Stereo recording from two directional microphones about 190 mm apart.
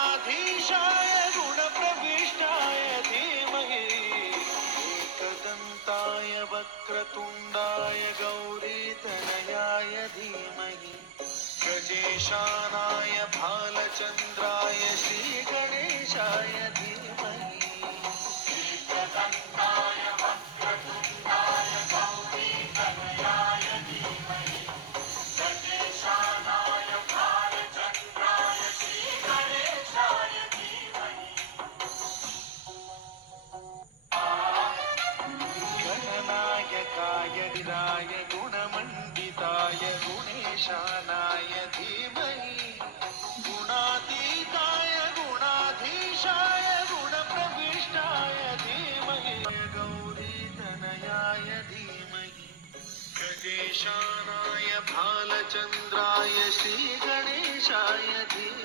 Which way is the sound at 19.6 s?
30° right (ahead or behind).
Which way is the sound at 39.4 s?
20° right (ahead or behind).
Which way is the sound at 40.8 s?
20° right (ahead or behind).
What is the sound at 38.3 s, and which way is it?
Music, 35° right (ahead or behind).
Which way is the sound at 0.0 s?
45° right (ahead or behind).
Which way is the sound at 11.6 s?
30° right (ahead or behind).